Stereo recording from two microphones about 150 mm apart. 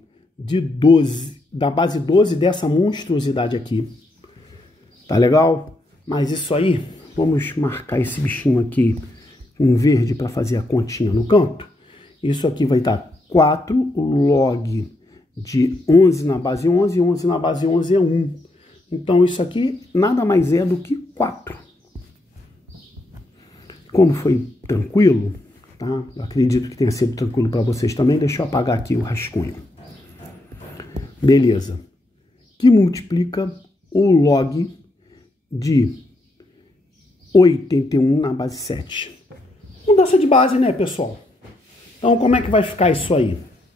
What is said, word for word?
de doze, da base doze dessa monstruosidade aqui. Tá legal? Mas isso aí, vamos marcar esse bichinho aqui, um verde, para fazer a continha no canto. Isso aqui vai dar quatro log de onze na base onze, e onze na base onze é um. Então isso aqui nada mais é do que quatro. Como foi tranquilo, tá? Eu acredito que tenha sido tranquilo para vocês também. Deixa eu apagar aqui o rascunho. Beleza. Que multiplica o log de oitenta e um na base sete. Mudança de base, né, pessoal? Então, como é que vai ficar isso aí?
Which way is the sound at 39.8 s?
45° left (ahead or behind).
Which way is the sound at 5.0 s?
25° left (ahead or behind).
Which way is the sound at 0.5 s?
30° left (ahead or behind).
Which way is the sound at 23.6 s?
20° left (ahead or behind).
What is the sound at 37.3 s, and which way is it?
Speech, 20° left (ahead or behind).